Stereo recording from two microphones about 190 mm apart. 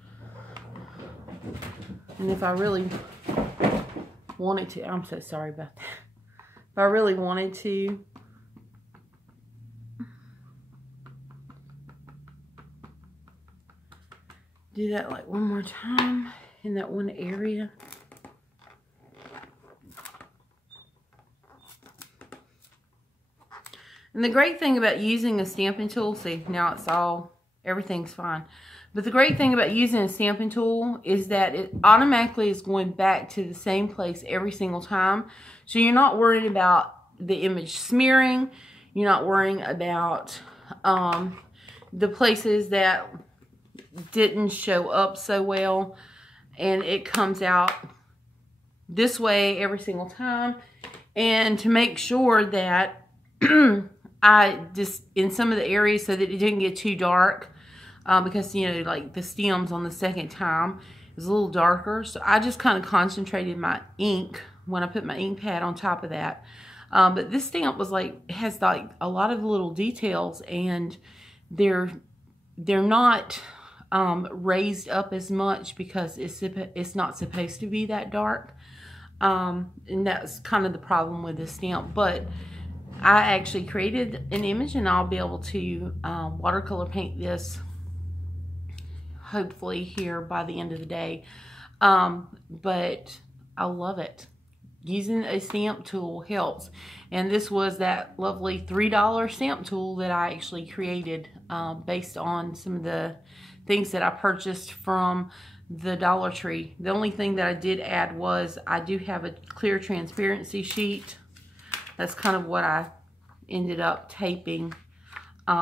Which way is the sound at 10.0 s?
5° right (ahead or behind).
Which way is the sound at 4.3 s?
20° right (ahead or behind).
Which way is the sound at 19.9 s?
10° left (ahead or behind).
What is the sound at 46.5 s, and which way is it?
A woman's voice, 5° right (ahead or behind).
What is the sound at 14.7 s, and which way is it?
Speech, centre (ahead or behind).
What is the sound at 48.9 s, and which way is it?
A woman's voice, centre (ahead or behind).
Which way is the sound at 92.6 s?
Centre (ahead or behind).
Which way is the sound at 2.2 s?
15° right (ahead or behind).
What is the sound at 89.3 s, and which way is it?
Speech, 5° left (ahead or behind).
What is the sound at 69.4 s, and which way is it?
Speech, 5° right (ahead or behind).